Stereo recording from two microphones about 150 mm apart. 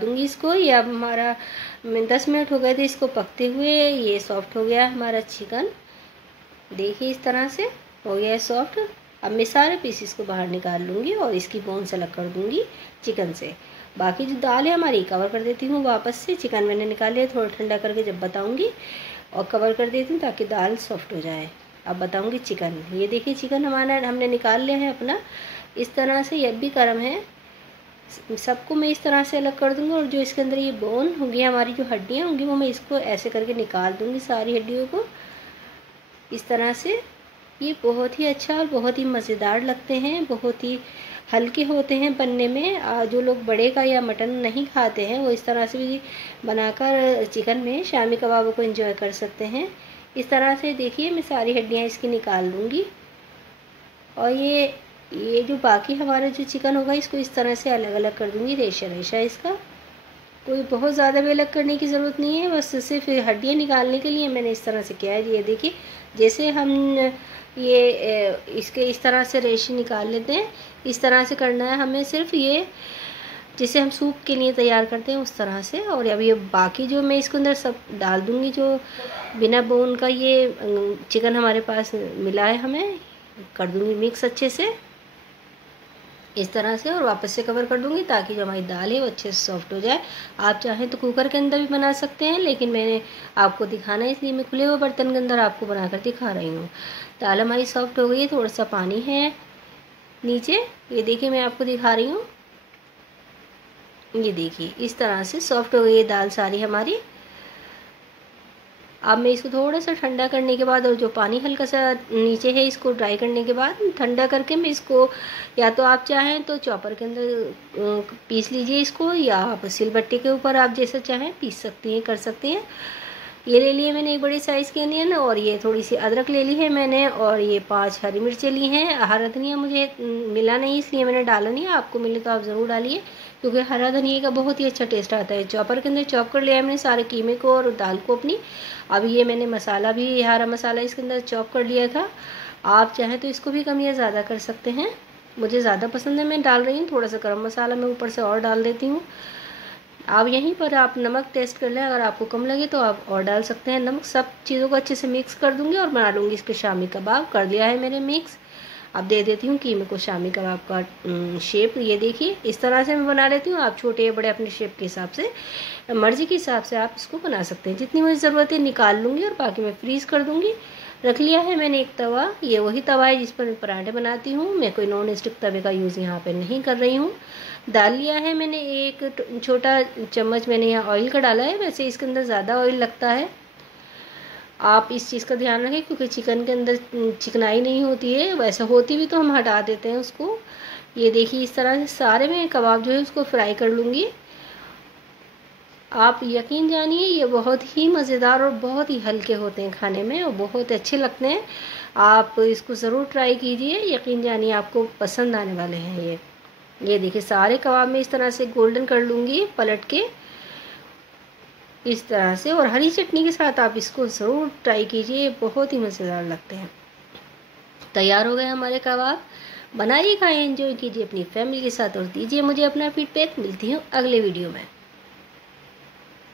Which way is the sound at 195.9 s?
20° right (ahead or behind).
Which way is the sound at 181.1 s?
25° right (ahead or behind).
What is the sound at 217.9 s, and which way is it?
Speech, 25° right (ahead or behind).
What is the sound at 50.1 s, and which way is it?
A woman's voice, 15° right (ahead or behind).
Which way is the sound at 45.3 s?
20° right (ahead or behind).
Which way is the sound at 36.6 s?
20° right (ahead or behind).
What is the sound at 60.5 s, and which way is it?
A woman's voice, 15° right (ahead or behind).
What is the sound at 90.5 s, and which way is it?
Speech, 25° right (ahead or behind).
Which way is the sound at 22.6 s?
15° right (ahead or behind).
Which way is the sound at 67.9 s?
15° right (ahead or behind).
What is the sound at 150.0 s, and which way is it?
A woman's voice, 25° right (ahead or behind).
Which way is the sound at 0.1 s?
15° right (ahead or behind).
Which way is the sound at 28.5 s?
20° right (ahead or behind).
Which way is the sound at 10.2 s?
25° right (ahead or behind).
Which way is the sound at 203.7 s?
25° right (ahead or behind).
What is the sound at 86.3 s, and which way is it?
Speech, 25° right (ahead or behind).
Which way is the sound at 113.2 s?
20° right (ahead or behind).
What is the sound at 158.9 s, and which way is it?
Speech, 20° right (ahead or behind).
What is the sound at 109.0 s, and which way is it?
Speech, 20° right (ahead or behind).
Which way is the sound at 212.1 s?
25° right (ahead or behind).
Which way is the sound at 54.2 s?
15° right (ahead or behind).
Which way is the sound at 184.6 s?
20° right (ahead or behind).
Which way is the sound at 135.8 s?
25° right (ahead or behind).